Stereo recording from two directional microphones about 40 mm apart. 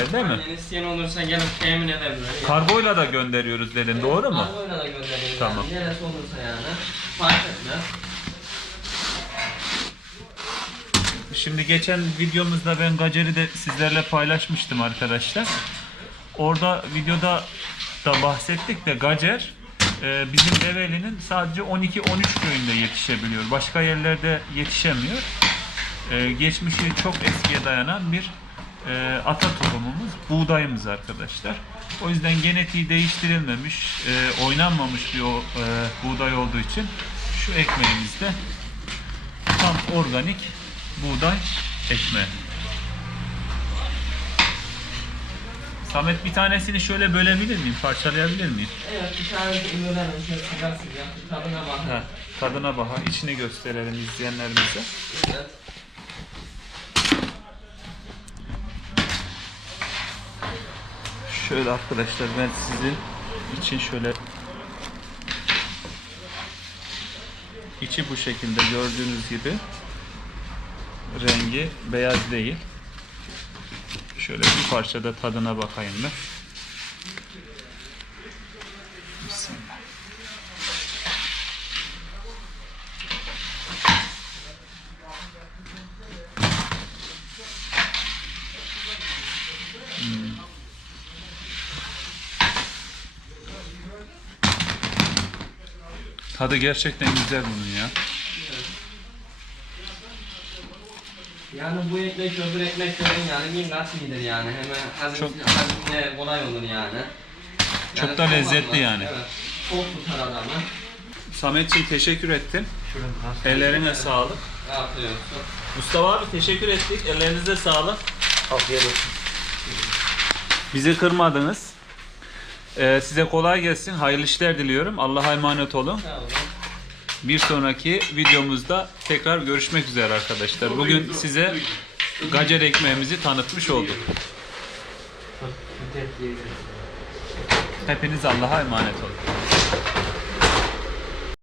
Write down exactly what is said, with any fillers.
Değil mi? Annen isteyen olursa gelip temin edebilir. Kargoyla da gönderiyoruz dedin, evet, doğru mu? Kargoyla da gönderiyoruz. Tamam. Yani. Neresi olursa yani. Fark etmez. Şimdi geçen videomuzda ben Gacer'i de sizlerle paylaşmıştım arkadaşlar. Orada videoda da bahsettik de Gacer e, bizim Develi'nin sadece on iki on üç köyünde yetişebiliyor. Başka yerlerde yetişemiyor. E, geçmişi çok eskiye dayanan bir e, ata tohumumuz, buğdayımız arkadaşlar. O yüzden genetiği değiştirilmemiş, e, oynanmamış bir o, e, buğday olduğu için şu ekmeğimizde tam organik buğday ekmeği. Samet, bir tanesini şöyle bölebilir miyim? Parçalayabilir miyim? Evet, bir tanesini bölelim. Şöyle sıcak sıcak. Tadına bakın. Heh, tadına bakın. İçini gösterelim izleyenlerimize. Evet. Şöyle arkadaşlar, ben sizin için şöyle içi bu şekilde gördüğünüz gibi. Rengi beyaz değil. Şöyle bir parçada tadına bakayım ben. Bismillah. Hmm. Tadı gerçekten güzel bunun ya. Yani bu ekmek öbür ekmeklerin yani bin kat iyidir yani. Hemen hazımda kolay olur yani. yani. Çok da lezzetli yani. Evet. Çok tutar adamı. Sametciğim teşekkür ettim. Ellerine evet. Sağlık. Afiyet olsun. Mustafa abi teşekkür ettik. Ellerinize sağlık. Afiyet olsun. Bizi kırmadınız. Ee, size kolay gelsin. Hayırlı işler diliyorum. Allah'a emanet olun. Bir sonraki videomuzda tekrar görüşmek üzere arkadaşlar. Bugün size Gacer ekmeğimizi tanıtmış olduk. Hepiniz Allah'a emanet olun.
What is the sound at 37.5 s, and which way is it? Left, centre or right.
Speech, right.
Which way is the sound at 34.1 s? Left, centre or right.
Centre.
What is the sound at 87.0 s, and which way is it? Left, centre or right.
Frying, centre.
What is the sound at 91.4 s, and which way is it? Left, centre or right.
Stir, centre.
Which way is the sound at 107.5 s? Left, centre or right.
Right.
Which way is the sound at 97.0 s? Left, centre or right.
Centre.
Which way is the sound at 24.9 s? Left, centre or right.
Centre.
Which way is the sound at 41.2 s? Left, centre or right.
Right.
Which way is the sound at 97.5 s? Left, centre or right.
Centre.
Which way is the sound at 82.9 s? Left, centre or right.
Centre.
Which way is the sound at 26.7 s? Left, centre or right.
Right.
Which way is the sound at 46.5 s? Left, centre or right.
Right.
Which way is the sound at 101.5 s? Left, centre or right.
Centre.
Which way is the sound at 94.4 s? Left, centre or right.
Centre.